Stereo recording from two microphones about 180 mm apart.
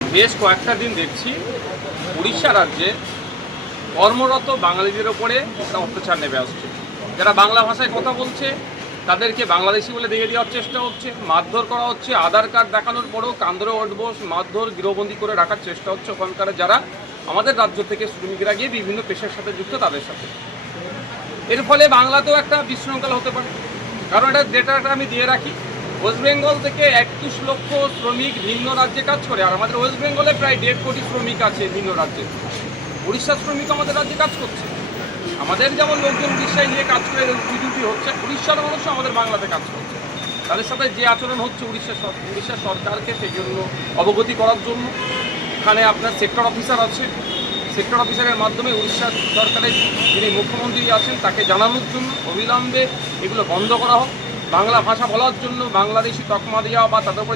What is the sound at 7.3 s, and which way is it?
A man's voice, 25° right (ahead or behind).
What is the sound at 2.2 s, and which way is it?
A man's voice, 25° right (ahead or behind).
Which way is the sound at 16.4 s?
25° right (ahead or behind).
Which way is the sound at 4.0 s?
25° right (ahead or behind).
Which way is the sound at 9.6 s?
25° right (ahead or behind).